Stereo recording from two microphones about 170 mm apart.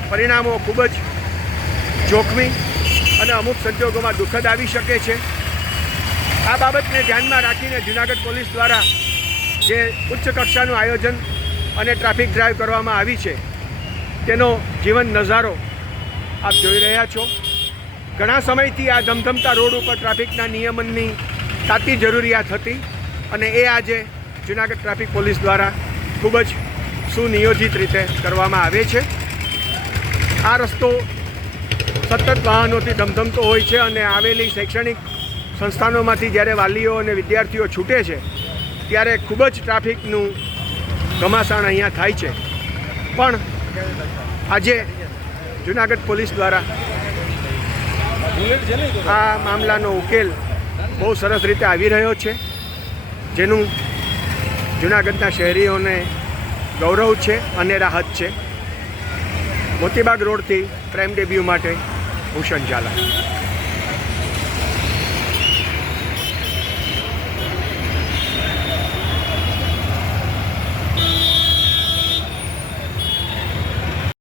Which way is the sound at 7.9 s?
Centre (ahead or behind).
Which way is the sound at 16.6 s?
15° left (ahead or behind).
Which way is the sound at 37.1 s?
Centre (ahead or behind).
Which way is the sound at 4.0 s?
5° right (ahead or behind).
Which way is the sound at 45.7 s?
Centre (ahead or behind).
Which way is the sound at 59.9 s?
Centre (ahead or behind).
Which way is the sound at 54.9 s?
Centre (ahead or behind).